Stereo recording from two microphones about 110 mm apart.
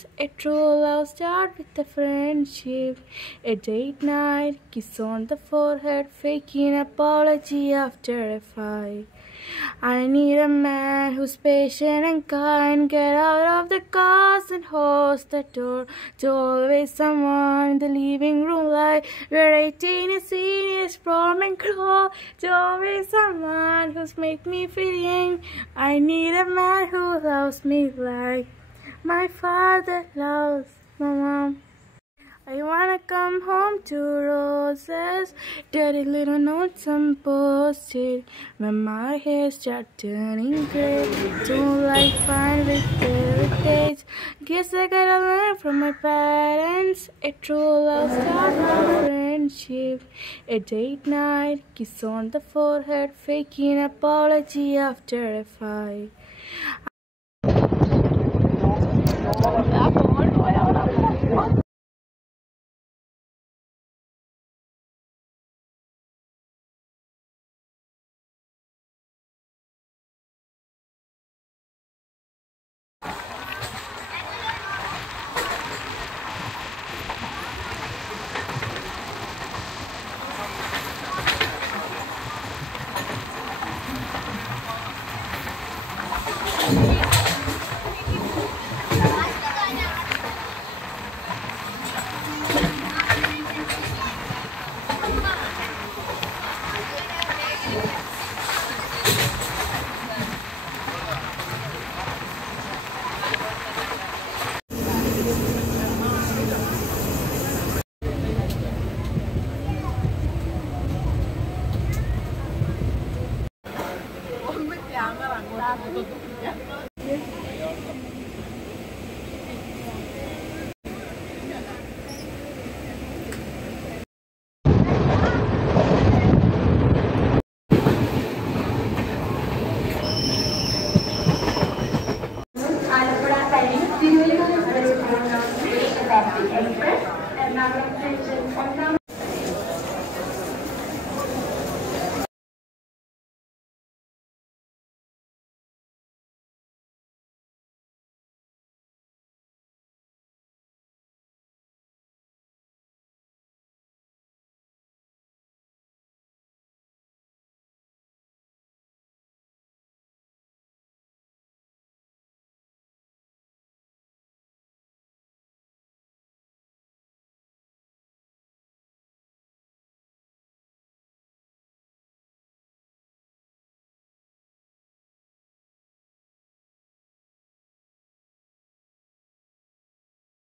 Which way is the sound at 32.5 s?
35° right (ahead or behind).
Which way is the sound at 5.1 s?
50° right (ahead or behind).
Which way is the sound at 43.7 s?
45° right (ahead or behind).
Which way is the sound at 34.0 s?
25° right (ahead or behind).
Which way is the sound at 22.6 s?
50° right (ahead or behind).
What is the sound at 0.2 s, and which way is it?
A woman's voice, 55° right (ahead or behind).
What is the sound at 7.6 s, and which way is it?
A woman's voice, 50° right (ahead or behind).